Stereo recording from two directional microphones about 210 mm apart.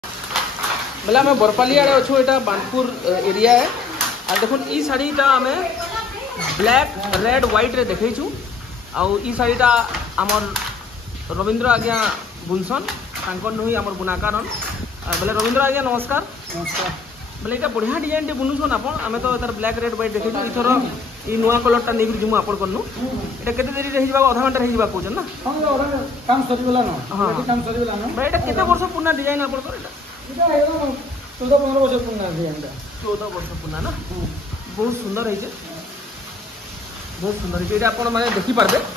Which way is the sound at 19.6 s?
10° right (ahead or behind).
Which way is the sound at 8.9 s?
5° right (ahead or behind).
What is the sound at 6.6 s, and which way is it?
Speech, 5° right (ahead or behind).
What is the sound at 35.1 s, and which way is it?
A man's voice, 10° right (ahead or behind).